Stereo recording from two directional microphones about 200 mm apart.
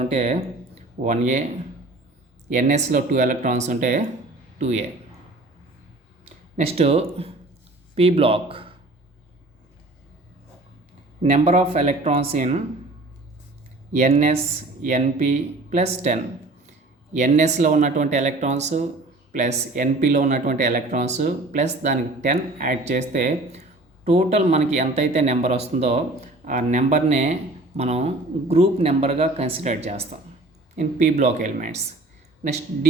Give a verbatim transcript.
అంటే వన్ ఏ, ఎన్ఎస్లో two electrons ఉంటే two A. Next P black, number of electrons in NS ఎన్పి plus ten. ఎన్ఎస్లో ఉన్నటువంటి electrons plus ఎన్పిలో ఉన్నటువంటి electrons plus దానికి ten add చేస్తే total మనకి ఎంతైతే నెంబర్ వస్తుందో ఆ నెంబర్నే మనం గ్రూప్ నెంబర్గా కన్సిడర్ చేస్తాం in P block elements. Next D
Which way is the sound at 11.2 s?
30° right (ahead or behind).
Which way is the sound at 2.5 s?
40° right (ahead or behind).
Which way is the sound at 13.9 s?
40° right (ahead or behind).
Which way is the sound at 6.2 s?
30° right (ahead or behind).